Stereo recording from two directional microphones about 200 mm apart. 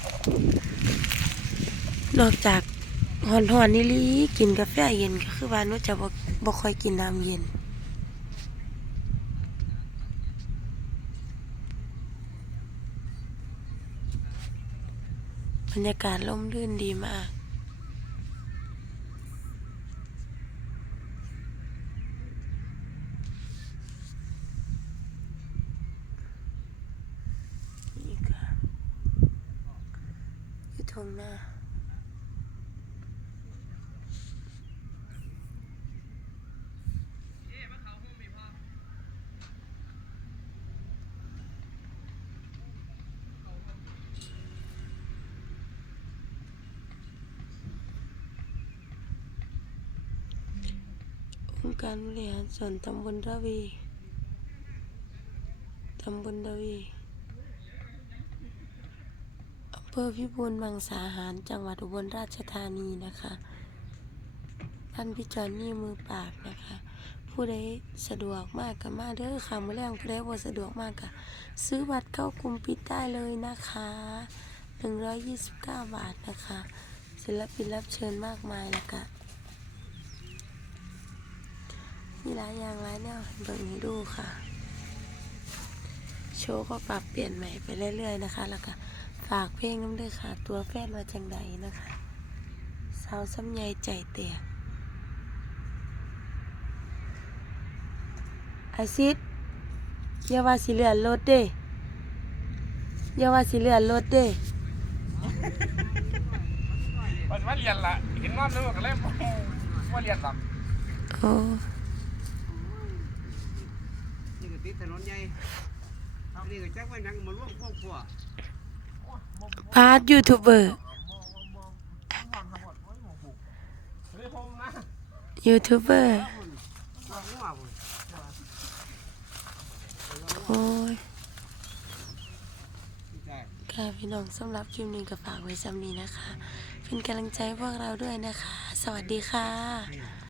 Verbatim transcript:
นอกจากหอนหอนนี่ลีกินกาแฟเย็นก็คือว่าหนูจะบ่บ่ค่อยกินน้ำเย็นบรรยากาศร่มรื่นดีมากนี่ค่ะอยู่ตรงหน้าองค์การบริหารส่วนตำบลระวีตำบลระวีอำเภอพิบูลมังสาหารจังหวัดอุบลราชธานีนะคะท่านพี่จอนนี่มือปากนะคะผู้ใดสะดวกมากกับมาเด้อค่ะมื้อแรงผู้ใดบ่สะดวกมากกับซื้อบัตรเข้ากลุ่มปิดได้เลยนะคะหนึ่งร้อยยี่สิบเก้าบาทนะคะศิลปินรับเชิญมากมายแล้วก็มีหลายอย่างหลายแนวเบิ่งให้ดูค่ะโชว์ก็ปรับเปลี่ยนใหม่ไปเรื่อยๆนะคะแล้วก็ฝากเพลงน้ำด้วยค่ะตัวแฟนมาจังใดนะคะสาวซ้ำใหญ่ใจแตกไอซิดอย่าว่าสิเลื่อนรถเด้อย่าว่าสิเลื่อนรถเด้มันว่าเรียนละเห็นนอนนึกว่าก็เลยว่าเรียนหรอกโอ้ถนนใหญ่นี่ก็จักไว้นังมาร่วมครอบครัวพาร์ทยูทูบเบอร์ยูทูบเบอร์โอ้ยค่ะพี่น้องสำหรับคลิปนี้ก็ฝากไว้ซ้ำนี้นะคะเป็นกำลังใจพวกเราด้วยนะคะสวัสดีค่ะ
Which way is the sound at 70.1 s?
15° left (ahead or behind).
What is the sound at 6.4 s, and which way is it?
Speech, 15° left (ahead or behind).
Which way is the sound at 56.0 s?
40° left (ahead or behind).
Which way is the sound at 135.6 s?
Centre (ahead or behind).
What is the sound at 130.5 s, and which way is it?
Speech, 35° right (ahead or behind).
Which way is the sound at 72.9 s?
15° left (ahead or behind).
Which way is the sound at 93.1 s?
15° right (ahead or behind).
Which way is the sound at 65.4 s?
20° left (ahead or behind).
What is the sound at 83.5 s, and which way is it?
Speech, 5° left (ahead or behind).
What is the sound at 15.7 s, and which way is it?
A woman's voice, 10° left (ahead or behind).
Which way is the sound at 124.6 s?
Centre (ahead or behind).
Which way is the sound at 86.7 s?
Centre (ahead or behind).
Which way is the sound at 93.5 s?
10° left (ahead or behind).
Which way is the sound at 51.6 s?
40° left (ahead or behind).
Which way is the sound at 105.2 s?
25° right (ahead or behind).